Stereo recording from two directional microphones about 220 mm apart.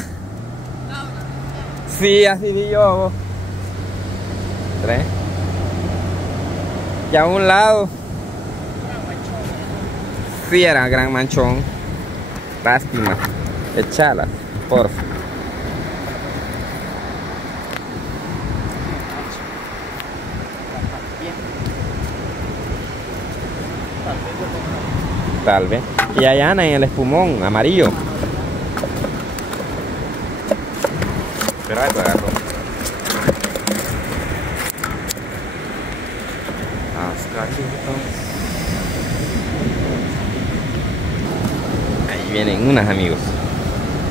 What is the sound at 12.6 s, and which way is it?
Speech, 15° right (ahead or behind).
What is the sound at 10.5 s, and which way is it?
Speech, centre (ahead or behind).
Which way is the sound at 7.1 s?
10° left (ahead or behind).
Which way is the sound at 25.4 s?
5° right (ahead or behind).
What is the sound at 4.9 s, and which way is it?
Speech, 5° left (ahead or behind).